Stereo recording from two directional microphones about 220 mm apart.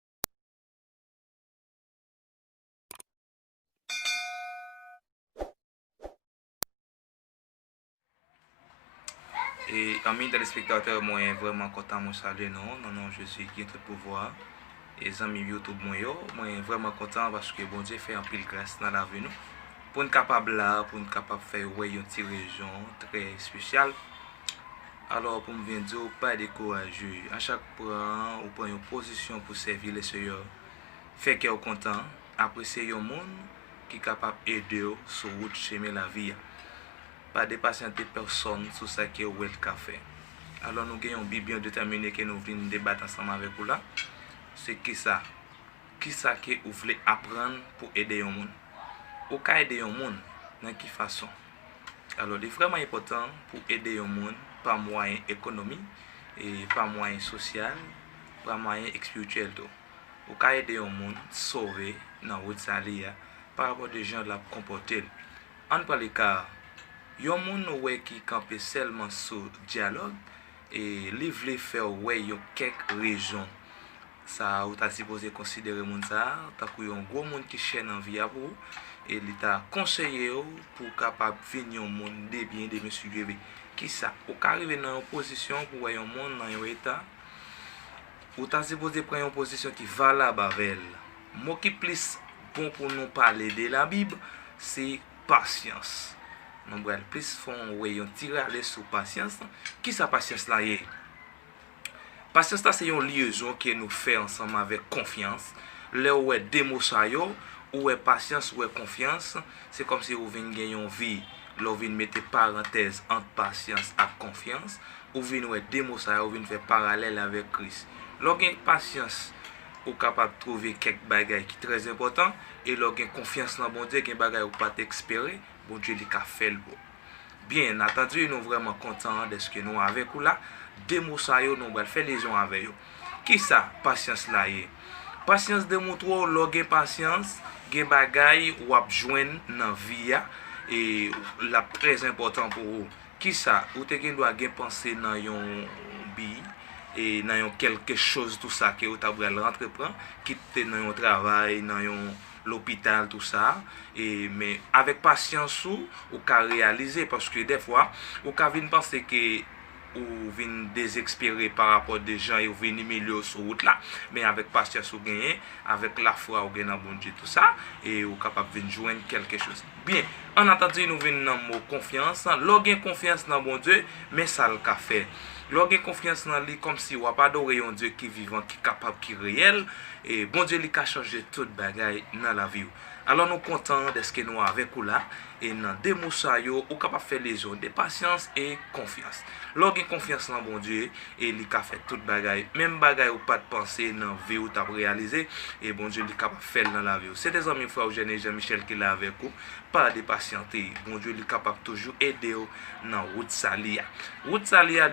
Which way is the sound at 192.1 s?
15° left (ahead or behind).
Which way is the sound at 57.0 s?
15° left (ahead or behind).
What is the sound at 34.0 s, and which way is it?
A man's voice, 15° left (ahead or behind).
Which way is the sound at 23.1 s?
15° left (ahead or behind).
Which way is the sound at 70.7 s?
15° left (ahead or behind).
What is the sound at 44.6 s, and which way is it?
Speech, 15° left (ahead or behind).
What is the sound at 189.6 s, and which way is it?
Speech, 15° left (ahead or behind).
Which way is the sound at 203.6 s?
15° left (ahead or behind).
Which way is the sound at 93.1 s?
15° left (ahead or behind).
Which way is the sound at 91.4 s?
15° left (ahead or behind).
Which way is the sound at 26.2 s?
15° left (ahead or behind).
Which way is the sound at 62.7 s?
10° left (ahead or behind).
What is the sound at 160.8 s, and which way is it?
Speech, 15° left (ahead or behind).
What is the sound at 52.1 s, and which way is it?
Speech, 15° left (ahead or behind).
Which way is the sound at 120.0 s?
15° left (ahead or behind).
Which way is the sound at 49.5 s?
15° left (ahead or behind).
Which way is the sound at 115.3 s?
15° left (ahead or behind).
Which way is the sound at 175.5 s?
15° left (ahead or behind).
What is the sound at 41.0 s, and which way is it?
Speech, 15° left (ahead or behind).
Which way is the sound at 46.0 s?
15° left (ahead or behind).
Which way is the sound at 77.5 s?
15° left (ahead or behind).